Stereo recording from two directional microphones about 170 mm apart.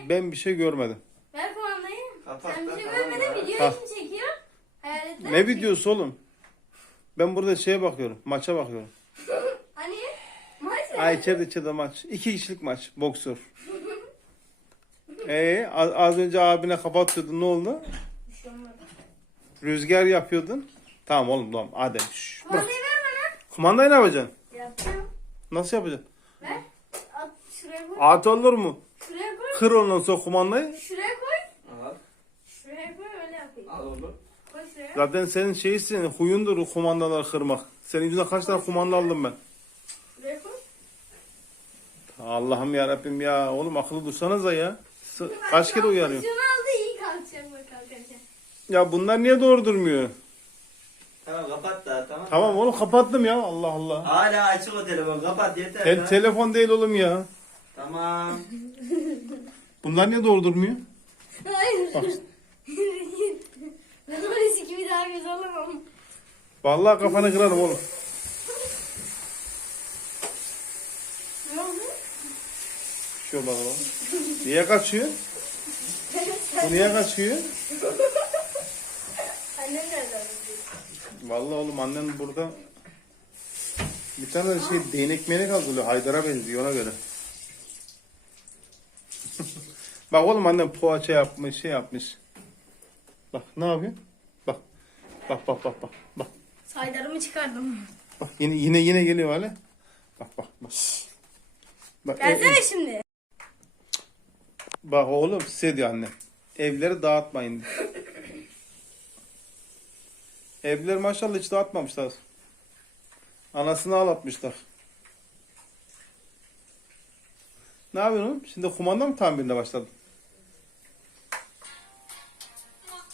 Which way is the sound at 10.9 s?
10° left (ahead or behind).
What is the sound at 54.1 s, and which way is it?
A man's voice, 70° right (ahead or behind).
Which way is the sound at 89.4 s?
10° left (ahead or behind).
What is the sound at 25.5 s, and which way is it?
Speech, centre (ahead or behind).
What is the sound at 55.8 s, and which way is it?
A man's voice, centre (ahead or behind).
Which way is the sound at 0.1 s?
5° left (ahead or behind).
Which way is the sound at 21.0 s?
5° left (ahead or behind).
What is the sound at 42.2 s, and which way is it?
Speech, 10° left (ahead or behind).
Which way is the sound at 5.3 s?
10° left (ahead or behind).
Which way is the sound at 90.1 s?
10° left (ahead or behind).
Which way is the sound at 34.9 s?
10° left (ahead or behind).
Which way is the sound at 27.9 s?
10° left (ahead or behind).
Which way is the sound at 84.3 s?
20° left (ahead or behind).